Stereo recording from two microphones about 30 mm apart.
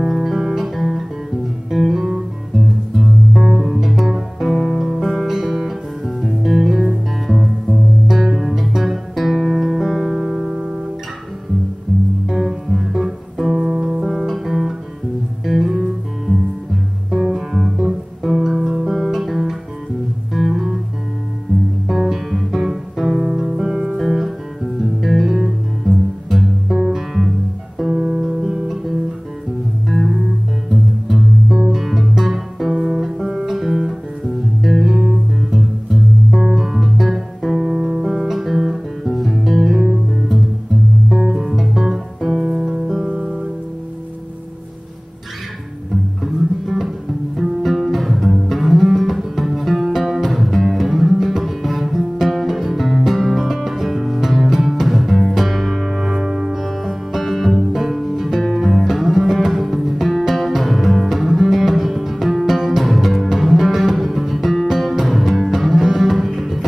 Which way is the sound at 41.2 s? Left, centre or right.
Centre.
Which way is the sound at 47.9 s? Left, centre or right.
Centre.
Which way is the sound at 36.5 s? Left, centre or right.
Centre.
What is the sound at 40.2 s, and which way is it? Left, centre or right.
Music, centre.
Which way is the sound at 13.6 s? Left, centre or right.
Right.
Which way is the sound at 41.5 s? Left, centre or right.
Centre.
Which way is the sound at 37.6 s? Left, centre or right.
Right.